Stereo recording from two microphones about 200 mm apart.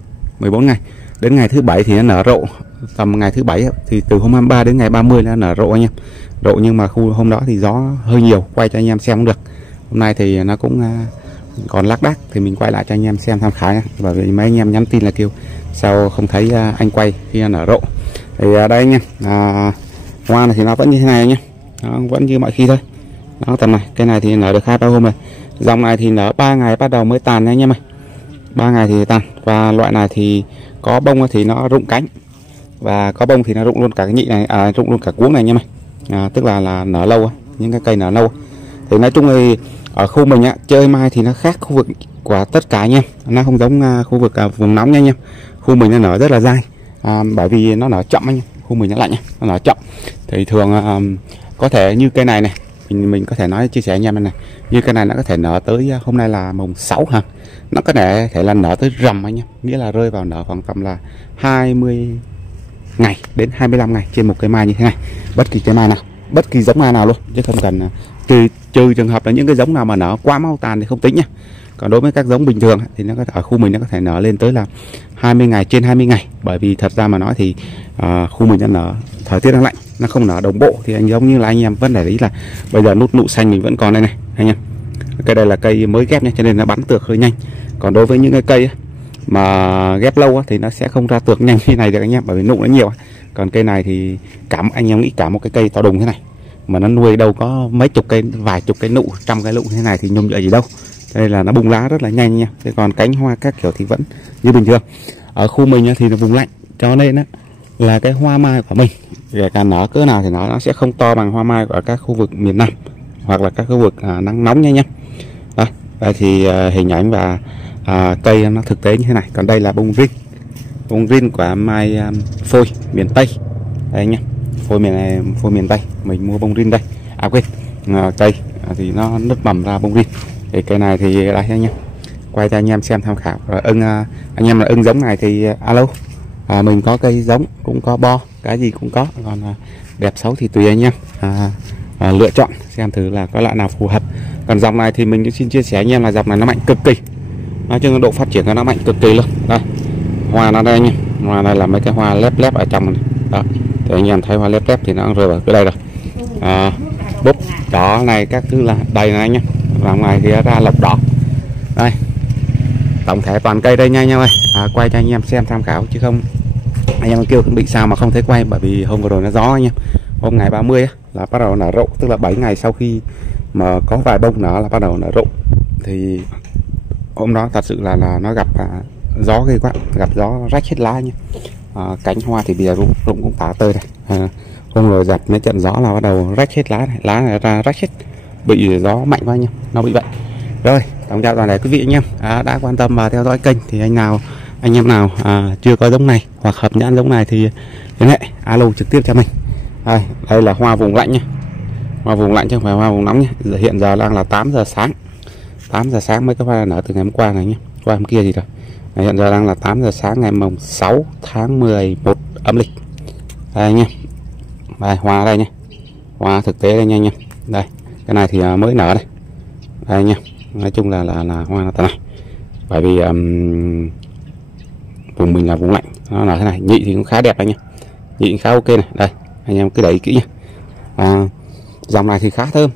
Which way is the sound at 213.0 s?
Centre (ahead or behind).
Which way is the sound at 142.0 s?
Centre (ahead or behind).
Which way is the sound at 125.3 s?
15° left (ahead or behind).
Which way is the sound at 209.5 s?
Centre (ahead or behind).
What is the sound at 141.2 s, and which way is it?
Speech, 20° left (ahead or behind).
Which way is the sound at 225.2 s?
Centre (ahead or behind).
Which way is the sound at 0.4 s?
5° left (ahead or behind).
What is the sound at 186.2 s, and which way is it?
A man's voice, 10° left (ahead or behind).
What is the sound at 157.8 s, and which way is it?
Speech, 10° left (ahead or behind).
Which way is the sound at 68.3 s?
15° left (ahead or behind).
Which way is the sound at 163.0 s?
Centre (ahead or behind).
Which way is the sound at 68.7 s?
Centre (ahead or behind).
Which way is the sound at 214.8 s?
Centre (ahead or behind).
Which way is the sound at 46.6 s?
20° left (ahead or behind).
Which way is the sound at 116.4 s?
Centre (ahead or behind).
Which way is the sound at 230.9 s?
15° left (ahead or behind).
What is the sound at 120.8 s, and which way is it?
Speech, centre (ahead or behind).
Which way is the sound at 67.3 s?
35° left (ahead or behind).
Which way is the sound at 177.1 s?
Centre (ahead or behind).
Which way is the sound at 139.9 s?
5° left (ahead or behind).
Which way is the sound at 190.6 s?
15° left (ahead or behind).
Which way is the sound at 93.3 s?
5° left (ahead or behind).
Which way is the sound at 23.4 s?
5° left (ahead or behind).